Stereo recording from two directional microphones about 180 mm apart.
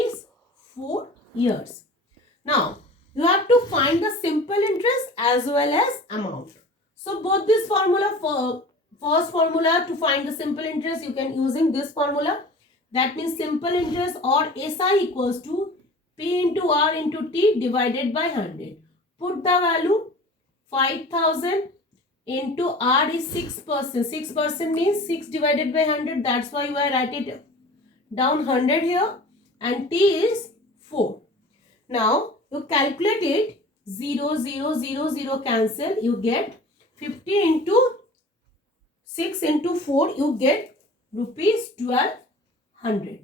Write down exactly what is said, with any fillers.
is four years. Now, you have to find the simple interest as well as amount. So, both this formula, for first formula to find the simple interest, you can using this formula. That means simple interest or S I equals to P into R into T divided by one hundred. Put the value five thousand into R is six percent. six percent means six divided by one hundred. That's why you are write it down one hundred here. And T is four. Now, you calculate it. zero, zero, zero, zero cancel. You get fifty into six into four. You get rupees twelve hundred.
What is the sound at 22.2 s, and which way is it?
A woman's voice, 30° left (ahead or behind).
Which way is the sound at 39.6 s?
25° left (ahead or behind).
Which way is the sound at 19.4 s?
30° left (ahead or behind).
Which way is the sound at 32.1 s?
35° left (ahead or behind).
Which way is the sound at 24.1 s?
35° left (ahead or behind).